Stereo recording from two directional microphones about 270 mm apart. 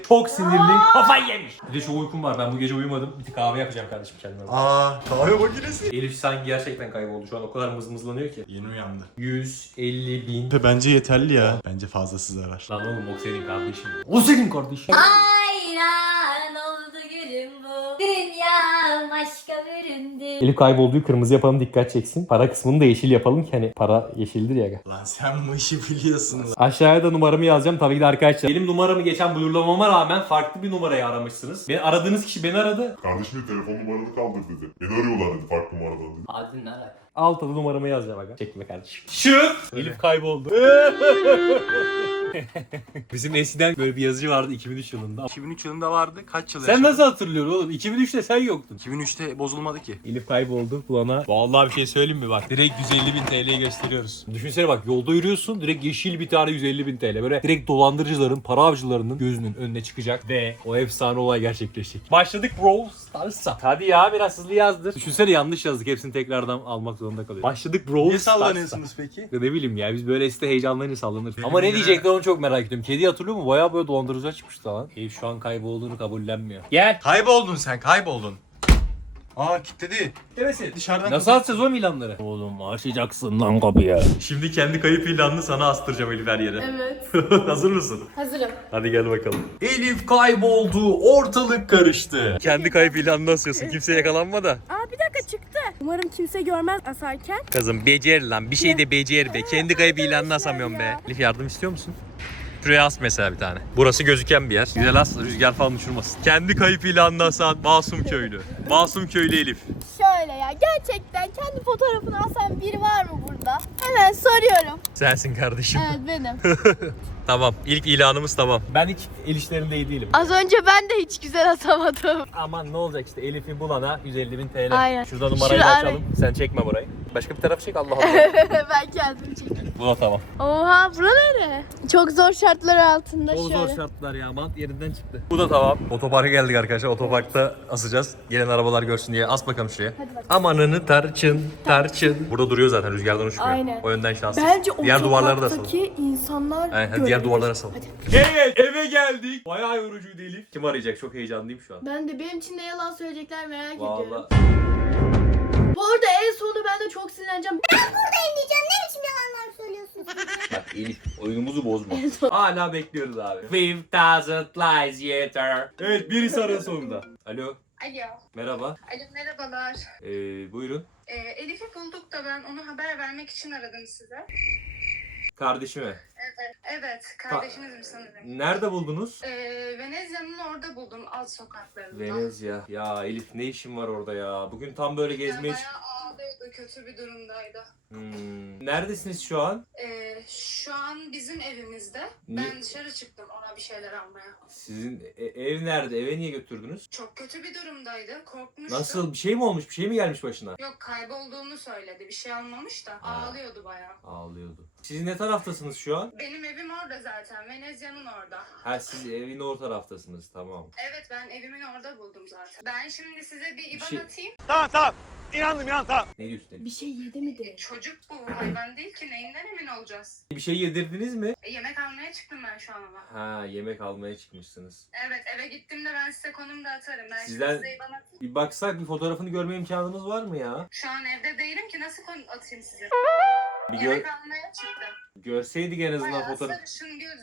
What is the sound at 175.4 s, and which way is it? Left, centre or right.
Speech, centre.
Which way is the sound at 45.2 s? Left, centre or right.
Centre.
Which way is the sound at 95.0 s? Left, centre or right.
Centre.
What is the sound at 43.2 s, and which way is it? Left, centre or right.
Speech, right.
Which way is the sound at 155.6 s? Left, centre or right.
Centre.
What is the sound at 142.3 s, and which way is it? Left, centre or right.
Speech, centre.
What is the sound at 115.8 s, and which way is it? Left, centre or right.
Speech, centre.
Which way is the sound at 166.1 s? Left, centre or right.
Centre.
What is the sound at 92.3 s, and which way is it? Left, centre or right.
Speech, centre.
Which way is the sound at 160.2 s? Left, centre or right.
Centre.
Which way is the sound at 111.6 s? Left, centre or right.
Right.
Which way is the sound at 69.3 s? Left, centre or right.
Centre.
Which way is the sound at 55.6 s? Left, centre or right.
Centre.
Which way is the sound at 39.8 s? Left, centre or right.
Centre.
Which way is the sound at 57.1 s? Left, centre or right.
Right.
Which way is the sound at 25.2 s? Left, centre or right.
Right.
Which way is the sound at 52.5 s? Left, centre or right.
Centre.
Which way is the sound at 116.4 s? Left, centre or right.
Centre.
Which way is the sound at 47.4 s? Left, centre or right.
Centre.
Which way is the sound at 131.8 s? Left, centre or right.
Centre.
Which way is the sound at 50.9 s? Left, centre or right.
Right.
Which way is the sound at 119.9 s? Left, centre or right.
Centre.